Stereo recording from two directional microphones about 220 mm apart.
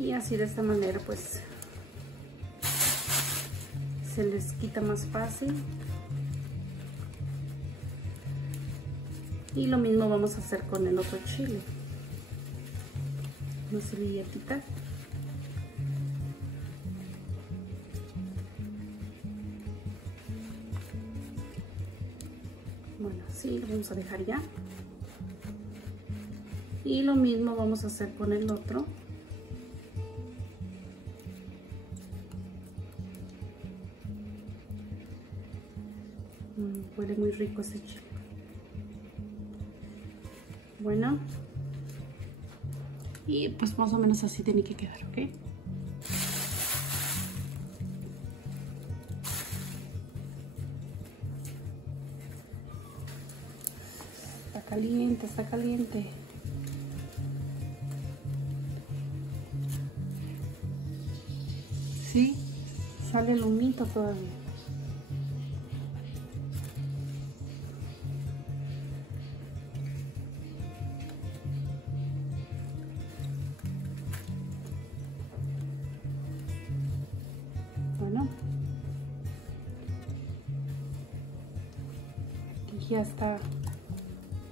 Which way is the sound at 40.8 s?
15° right (ahead or behind).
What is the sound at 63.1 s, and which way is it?
Speech, 30° right (ahead or behind).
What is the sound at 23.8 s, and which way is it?
A woman's voice, 15° right (ahead or behind).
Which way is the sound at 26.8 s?
15° right (ahead or behind).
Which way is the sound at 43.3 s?
30° right (ahead or behind).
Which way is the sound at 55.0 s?
25° right (ahead or behind).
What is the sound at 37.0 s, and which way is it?
A woman's voice, 15° right (ahead or behind).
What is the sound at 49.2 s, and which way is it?
Music, centre (ahead or behind).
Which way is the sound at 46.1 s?
Centre (ahead or behind).